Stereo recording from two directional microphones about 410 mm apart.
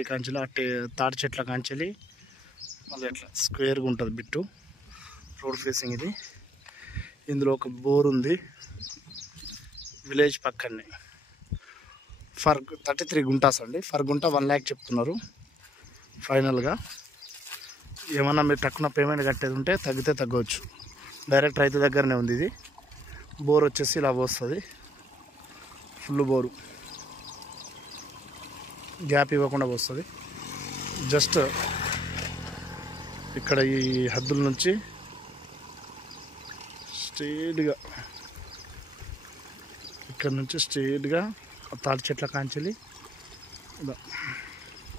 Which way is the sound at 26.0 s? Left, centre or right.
Centre.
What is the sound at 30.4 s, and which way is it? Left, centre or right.
Vehicle, left.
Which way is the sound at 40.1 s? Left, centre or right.
Centre.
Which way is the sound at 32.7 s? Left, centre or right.
Centre.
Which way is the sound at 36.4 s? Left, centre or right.
Centre.